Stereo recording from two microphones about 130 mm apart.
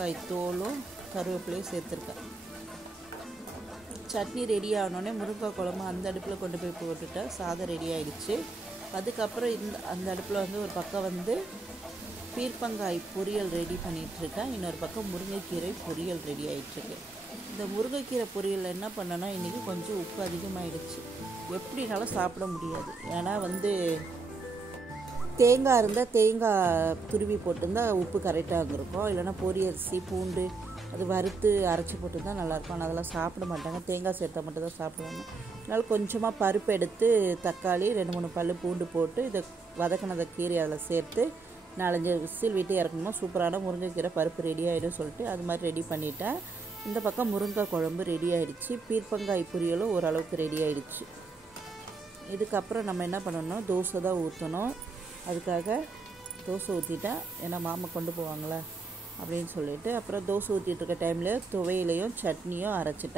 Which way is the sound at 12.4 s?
5° right (ahead or behind).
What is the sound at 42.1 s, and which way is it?
A woman's voice, 15° right (ahead or behind).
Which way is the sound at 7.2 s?
5° right (ahead or behind).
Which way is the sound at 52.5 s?
15° right (ahead or behind).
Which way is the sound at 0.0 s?
5° right (ahead or behind).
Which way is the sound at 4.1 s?
5° right (ahead or behind).